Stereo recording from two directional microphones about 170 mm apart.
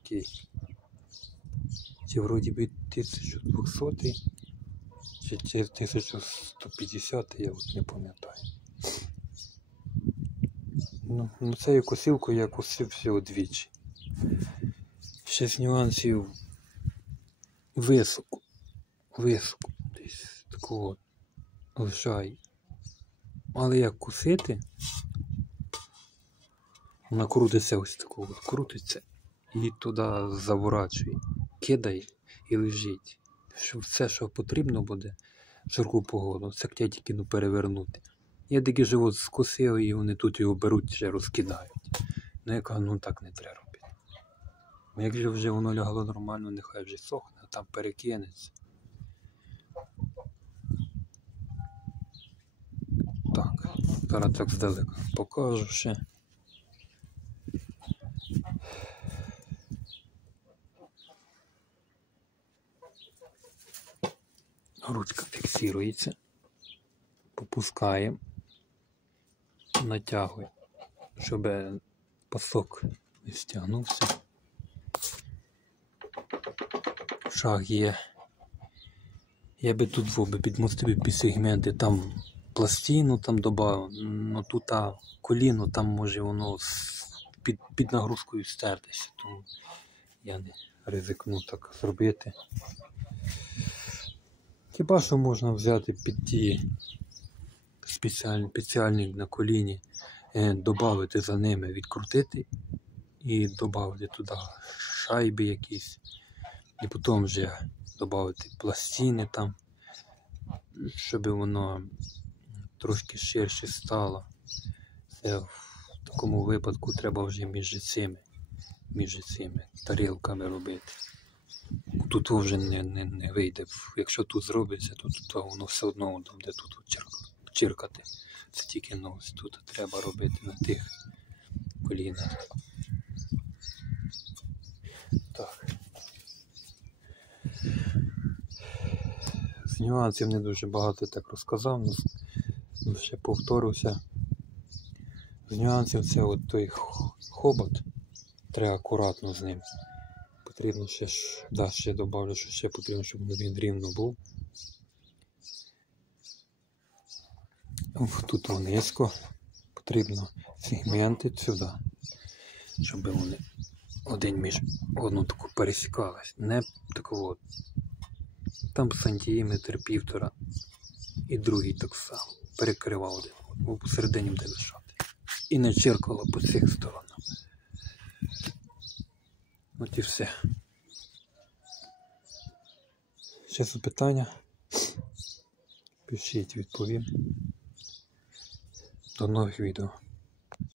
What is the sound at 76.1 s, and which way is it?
Music, 30° right (ahead or behind).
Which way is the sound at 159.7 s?
20° left (ahead or behind).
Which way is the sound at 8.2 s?
15° left (ahead or behind).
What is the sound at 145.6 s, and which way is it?
Speech, 35° left (ahead or behind).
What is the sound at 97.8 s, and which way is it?
Speech, 35° left (ahead or behind).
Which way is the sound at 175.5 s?
15° left (ahead or behind).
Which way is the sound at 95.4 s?
20° left (ahead or behind).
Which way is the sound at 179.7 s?
15° left (ahead or behind).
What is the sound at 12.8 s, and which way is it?
Speech, 25° left (ahead or behind).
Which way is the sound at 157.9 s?
35° left (ahead or behind).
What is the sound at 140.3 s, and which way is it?
Speech, 15° left (ahead or behind).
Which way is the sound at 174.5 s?
10° left (ahead or behind).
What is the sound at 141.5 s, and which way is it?
Speech, 20° left (ahead or behind).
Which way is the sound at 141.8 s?
10° left (ahead or behind).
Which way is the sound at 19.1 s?
10° left (ahead or behind).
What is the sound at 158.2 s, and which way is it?
Speech, 25° left (ahead or behind).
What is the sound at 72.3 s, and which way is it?
Speech, 15° left (ahead or behind).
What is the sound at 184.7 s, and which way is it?
Sneeze, 20° left (ahead or behind).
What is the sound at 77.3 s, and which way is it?
Speech, 20° left (ahead or behind).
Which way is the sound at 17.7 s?
25° left (ahead or behind).